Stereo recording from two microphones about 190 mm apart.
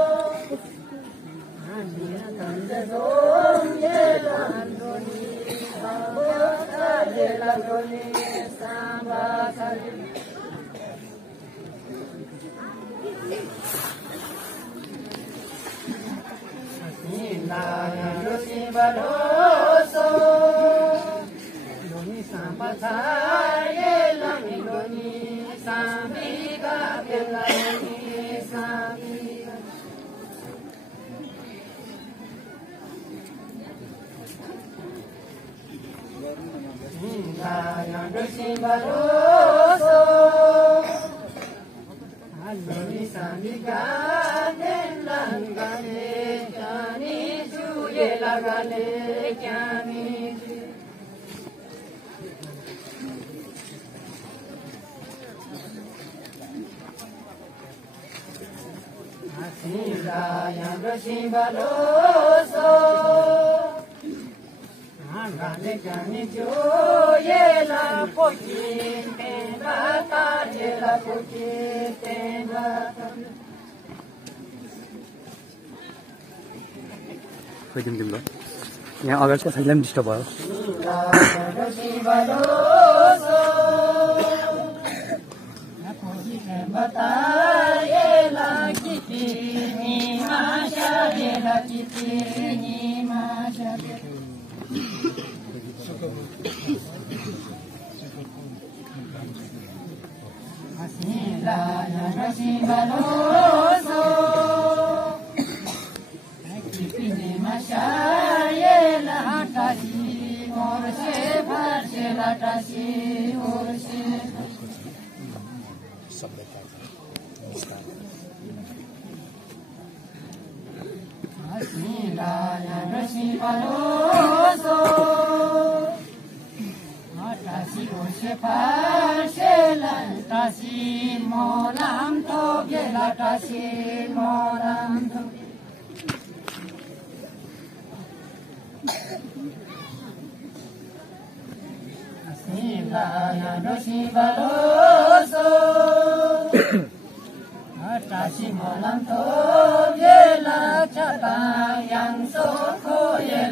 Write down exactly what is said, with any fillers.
यहाँ अगाडि चाहिँ साइडलाई डिस्टर्ब भयो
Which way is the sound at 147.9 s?
5° right (ahead or behind).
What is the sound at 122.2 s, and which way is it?
Mantra, 5° right (ahead or behind).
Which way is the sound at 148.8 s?
5° right (ahead or behind).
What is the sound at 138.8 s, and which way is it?
Cough, 55° right (ahead or behind).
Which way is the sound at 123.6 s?
10° right (ahead or behind).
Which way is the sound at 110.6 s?
Centre (ahead or behind).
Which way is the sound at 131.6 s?
Centre (ahead or behind).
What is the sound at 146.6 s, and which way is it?
Throat clearing, 30° right (ahead or behind).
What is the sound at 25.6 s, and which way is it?
Choir, centre (ahead or behind).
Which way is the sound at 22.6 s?
Centre (ahead or behind).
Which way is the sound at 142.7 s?
5° right (ahead or behind).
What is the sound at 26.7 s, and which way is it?
Chant, centre (ahead or behind).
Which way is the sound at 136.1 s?
Centre (ahead or behind).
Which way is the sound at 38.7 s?
Centre (ahead or behind).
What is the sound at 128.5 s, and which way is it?
Child singing, centre (ahead or behind).